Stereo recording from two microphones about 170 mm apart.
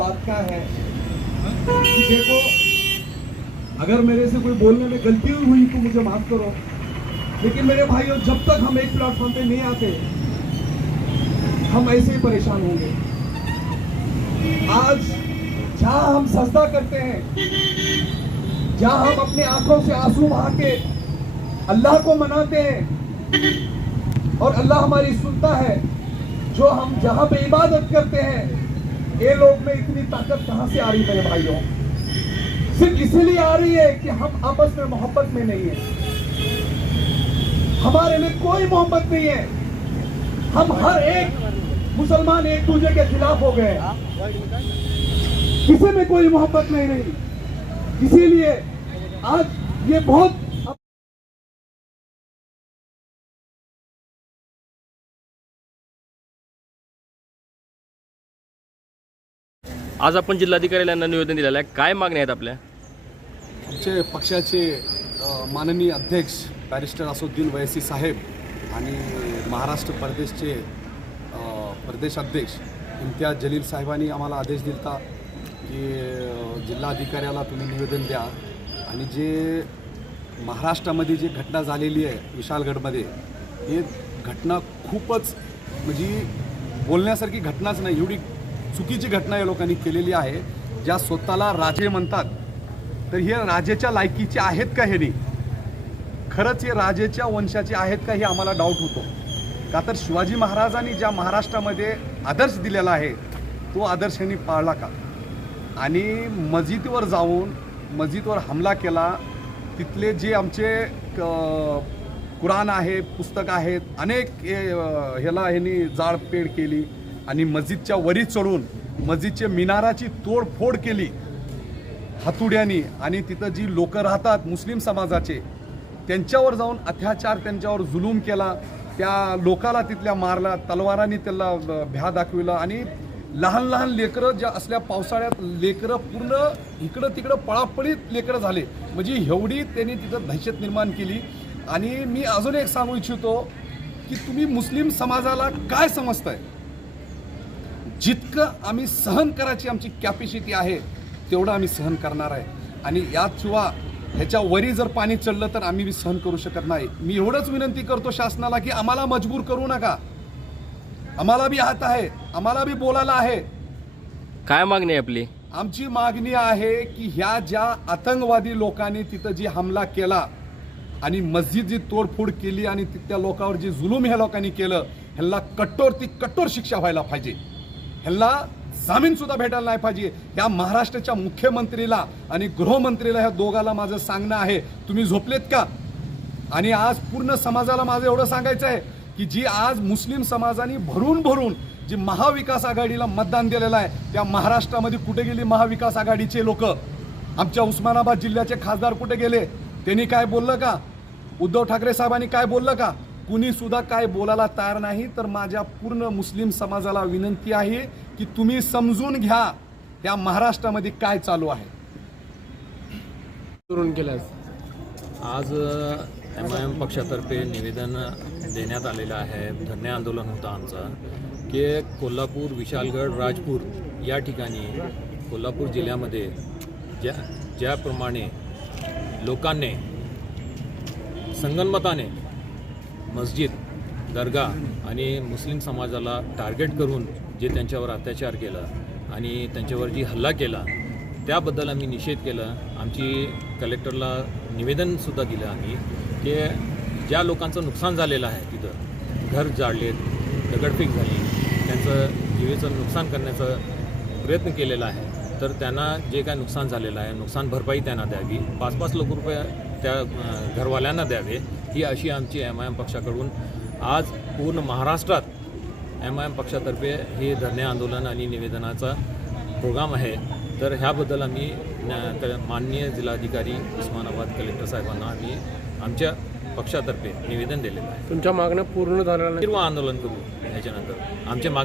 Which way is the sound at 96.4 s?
5° left (ahead or behind).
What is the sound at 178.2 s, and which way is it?
A man's voice, 5° left (ahead or behind).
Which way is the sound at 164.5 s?
5° right (ahead or behind).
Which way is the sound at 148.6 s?
30° left (ahead or behind).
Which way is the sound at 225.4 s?
Centre (ahead or behind).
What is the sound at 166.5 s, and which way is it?
A man's voice, 5° left (ahead or behind).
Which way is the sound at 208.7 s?
Centre (ahead or behind).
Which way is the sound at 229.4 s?
Centre (ahead or behind).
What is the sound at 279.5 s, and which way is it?
A man's voice, 5° right (ahead or behind).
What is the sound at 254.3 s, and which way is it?
A man's voice, centre (ahead or behind).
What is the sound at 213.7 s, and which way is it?
A man's voice, 25° right (ahead or behind).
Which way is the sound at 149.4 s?
5° left (ahead or behind).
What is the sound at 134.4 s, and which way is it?
Speech, 30° left (ahead or behind).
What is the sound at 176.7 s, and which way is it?
A man's voice, 5° left (ahead or behind).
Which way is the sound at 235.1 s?
Centre (ahead or behind).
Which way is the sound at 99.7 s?
Centre (ahead or behind).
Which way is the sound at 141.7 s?
Centre (ahead or behind).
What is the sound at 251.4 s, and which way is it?
Vehicle, 55° left (ahead or behind).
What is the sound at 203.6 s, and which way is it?
A man's voice, 5° left (ahead or behind).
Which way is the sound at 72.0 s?
Centre (ahead or behind).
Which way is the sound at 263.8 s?
5° left (ahead or behind).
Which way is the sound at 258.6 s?
Centre (ahead or behind).